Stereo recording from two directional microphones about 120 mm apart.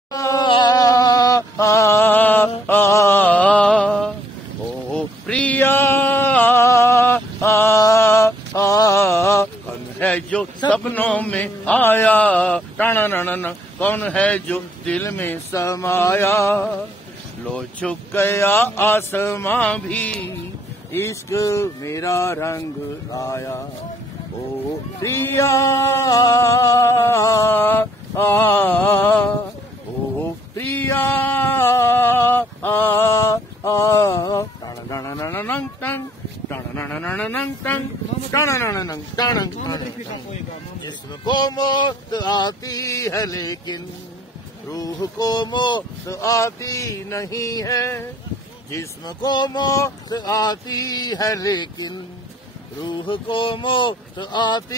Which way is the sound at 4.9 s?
5° left (ahead or behind).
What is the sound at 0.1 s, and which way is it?
Music, 30° left (ahead or behind).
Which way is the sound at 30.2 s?
20° left (ahead or behind).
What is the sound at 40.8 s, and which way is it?
Speech, 35° left (ahead or behind).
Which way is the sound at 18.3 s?
20° left (ahead or behind).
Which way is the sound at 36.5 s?
15° left (ahead or behind).